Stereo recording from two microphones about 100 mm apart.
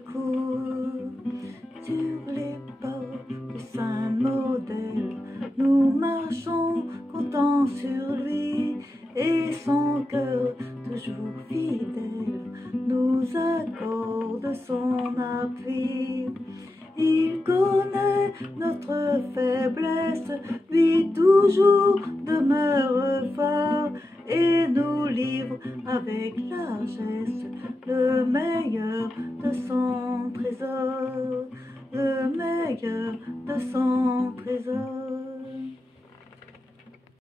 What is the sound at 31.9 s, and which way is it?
Music, 25° right (ahead or behind).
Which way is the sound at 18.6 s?
25° right (ahead or behind).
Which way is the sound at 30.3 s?
25° right (ahead or behind).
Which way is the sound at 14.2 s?
25° right (ahead or behind).